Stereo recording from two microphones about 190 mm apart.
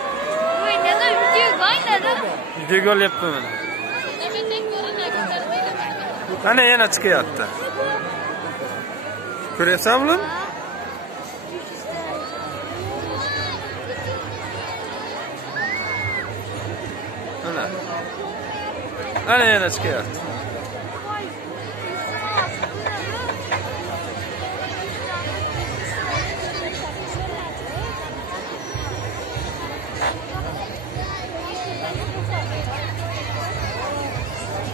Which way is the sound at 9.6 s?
15° left (ahead or behind).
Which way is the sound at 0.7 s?
Centre (ahead or behind).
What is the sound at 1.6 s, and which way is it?
Chatter, 5° left (ahead or behind).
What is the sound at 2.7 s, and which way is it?
Speech, 10° left (ahead or behind).